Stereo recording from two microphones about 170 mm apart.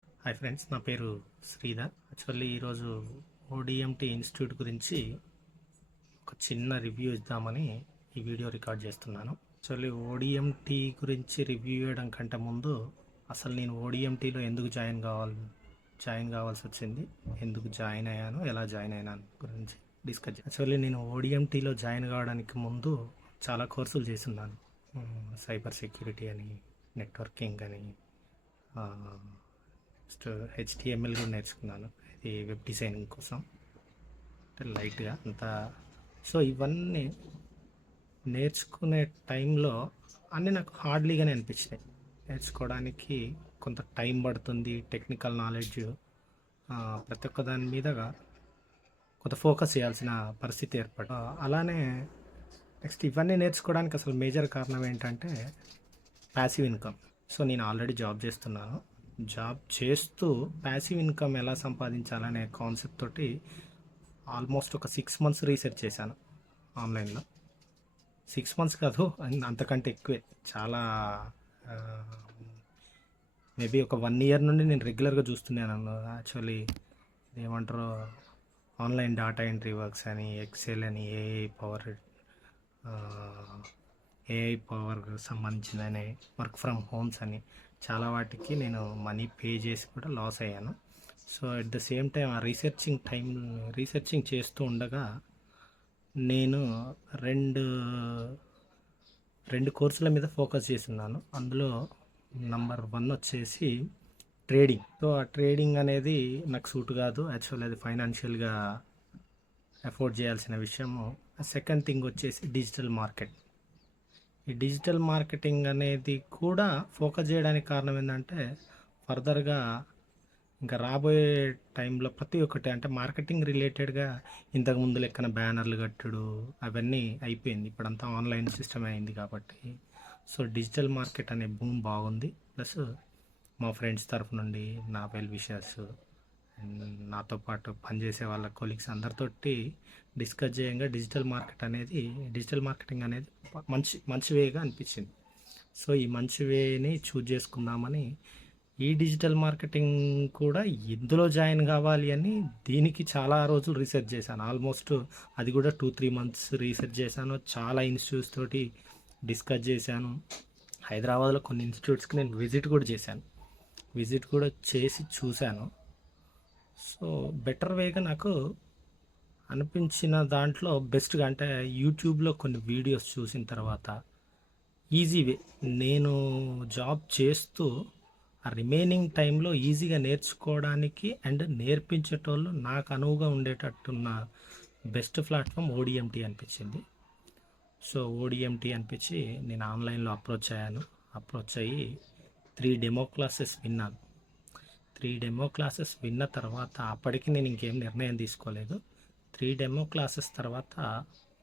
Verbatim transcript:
Hi friends, నా పేరు Sridhar. Actually ఈరోజు ఓడిఎంటీ ఇన్స్టిట్యూట్ గురించి ఒక చిన్న రివ్యూ ఇద్దామని ఈ వీడియో రికార్డ్ చేస్తున్నాను. యాక్చువల్లీ ఓడిఎంటీ గురించి రివ్యూ ఇవ్వడం కంటే ముందు అసలు నేను ఓడిఎంటీలో ఎందుకు జాయిన్ కావాలి జాయిన్ కావాల్సి వచ్చింది ఎందుకు జాయిన్ అయ్యాను ఎలా జాయిన్ అయ్యాను గురించి డిస్కస్. యాక్చువల్లీ నేను ఓడిఎంటీలో జాయిన్ కావడానికి ముందు చాలా కోర్సులు చేస్తున్నాను. సైబర్ సెక్యూరిటీ అని, నెట్వర్కింగ్ అని, నెక్స్ట్ హెచ్టిఎంఎల్ కూడా నేర్చుకున్నాను, ఇది వెబ్ డిజైనింగ్ కోసం లైట్గా అంతా. సో ఇవన్నీ నేర్చుకునే టైంలో అన్నీ నాకు హార్డ్లీగానే అనిపించినాయి. నేర్చుకోవడానికి కొంత టైం పడుతుంది, టెక్నికల్ నాలెడ్జ్ ప్రతి ఒక్క దాని మీదగా కొంత ఫోకస్ చేయాల్సిన పరిస్థితి ఏర్పడ. అలానే నెక్స్ట్ ఇవన్నీ నేర్చుకోవడానికి అసలు మేజర్ కారణం ఏంటంటే ప్యాసివ్ ఇన్కమ్. సో నేను ఆల్రెడీ జాబ్ చేస్తున్నాను. జాబ్ చేస్తూ ప్యాసివ్ ఇన్కమ్ ఎలా సంపాదించాలనే కాన్సెప్ట్ తోటి ఆల్మోస్ట్ ఒక సిక్స్ మంత్స్ రీసెర్చ్ చేశాను ఆన్లైన్లో. సిక్స్ మంత్స్ కాదు, అంతకంటే ఎక్కువే. చాలా మేబీ ఒక వన్ ఇయర్ నుండి నేను రెగ్యులర్గా చూస్తున్నాను. యాక్చువల్లీ ఏమంటారు, ఆన్లైన్ డేటా ఎంట్రీ వర్క్స్ అని, ఎక్సెల్ అని, AI power AI power సంబంధించిందని, work from homes అని చాలా వాటికి నేను మనీ పే చేసి కూడా లాస్ అయ్యాను. So at the same time ఆ రీసెర్చింగ్ టైం రీసెర్చింగ్ చేస్తూ ఉండగా నేను రెండు రెండు కోర్సుల మీద ఫోకస్ చేస్తున్నాను. అందులో నంబర్ వన్ వచ్చేసి ట్రేడింగ్. సో ఆ ట్రేడింగ్ అనేది నాకు సూట్ కాదు. యాక్చువల్లీ అది ఫైనాన్షియల్గా అఫోర్డ్ చేయాల్సిన విషయము. సెకండ్ థింగ్ వచ్చేసి డిజిటల్ మార్కెట్. ఈ డిజిటల్ మార్కెటింగ్ అనేది కూడా ఫోకస్ చేయడానికి కారణం ఏంటంటే ఫర్దర్గా ఇంకా రాబోయే టైంలో ప్రతి ఒక్కటి అంటే మార్కెటింగ్ రిలేటెడ్గా ఇంతకుముందు లెక్కన బ్యానర్లు కట్టుడు అవన్నీ అయిపోయింది. ఇప్పుడంతా ఆన్లైన్ సిస్టమ్ అయింది కాబట్టి సో డిజిటల్ మార్కెట్ అనే బూమ్ బాగుంది. ప్లస్ మా ఫ్రెండ్స్ తరఫు నుండి నా వెల్ విషర్స్ అండ్ నాతో పాటు పనిచేసే వాళ్ళ కొలీగ్స్ అందరితోటి డిస్కస్ చేయంగా డిజిటల్ మార్కెట్ అనేది డిజిటల్ మార్కెటింగ్ అనేది మంచి మంచి వేగా అనిపించింది. సో ఈ మంచి వేని చూజ్ చేసుకుందామని ఈ డిజిటల్ మార్కెటింగ్ కూడా ఎందులో జాయిన్ కావాలి అని దీనికి చాలా రోజులు రీసెర్చ్ చేశాను. ఆల్మోస్ట్ అది కూడా టూ త్రీ మంత్స్ రీసెర్చ్ చేశాను. చాలా ఇన్స్టిట్యూట్స్ తోటి డిస్కస్ చేశాను. హైదరాబాద్లో కొన్ని ఇన్స్టిట్యూట్స్కి నేను విజిట్ కూడా చేశాను విజిట్ కూడా చేసి చూశాను. సో బెటర్ వేగా నాకు అనిపించిన దాంట్లో బెస్ట్గా అంటే యూట్యూబ్లో కొన్ని వీడియోస్ చూసిన తర్వాత ఈజీ వే, నేను జాబ్ చేస్తూ ఆ రిమైనింగ్ టైంలో ఈజీగా నేర్చుకోవడానికి అండ్ నేర్పించేటోళ్ళు నాకు అనువుగా ఉండేటట్టున్న బెస్ట్ ప్లాట్ఫామ్ ఓడిఎంటీ అనిపించింది. సో ఓడిఎంటీ అనిపించి నేను ఆన్లైన్లో అప్రోచ్ అయ్యాను. అప్రోచ్ అయ్యి త్రీ డెమో క్లాసెస్ విన్నాను. త్రీ డెమో క్లాసెస్ విన్న తర్వాత అప్పటికి నేను ఇంకేం నిర్ణయం తీసుకోలేదు. త్రీ డెమో క్లాసెస్ తర్వాత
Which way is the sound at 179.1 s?
10° left (ahead or behind).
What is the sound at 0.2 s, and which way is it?
Speech, 15° left (ahead or behind).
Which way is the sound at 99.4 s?
10° left (ahead or behind).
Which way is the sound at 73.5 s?
10° left (ahead or behind).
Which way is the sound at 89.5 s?
10° left (ahead or behind).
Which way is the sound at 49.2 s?
10° left (ahead or behind).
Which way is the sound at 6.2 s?
15° left (ahead or behind).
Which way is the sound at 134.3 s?
10° left (ahead or behind).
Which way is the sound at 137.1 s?
10° left (ahead or behind).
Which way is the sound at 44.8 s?
10° left (ahead or behind).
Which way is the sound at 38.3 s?
15° left (ahead or behind).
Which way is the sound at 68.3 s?
10° left (ahead or behind).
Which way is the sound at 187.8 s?
15° left (ahead or behind).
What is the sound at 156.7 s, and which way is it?
Speech, 10° left (ahead or behind).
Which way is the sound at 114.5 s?
10° left (ahead or behind).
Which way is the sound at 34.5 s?
10° left (ahead or behind).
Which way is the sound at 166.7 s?
15° left (ahead or behind).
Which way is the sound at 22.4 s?
15° left (ahead or behind).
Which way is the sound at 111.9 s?
15° left (ahead or behind).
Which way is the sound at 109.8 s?
15° left (ahead or behind).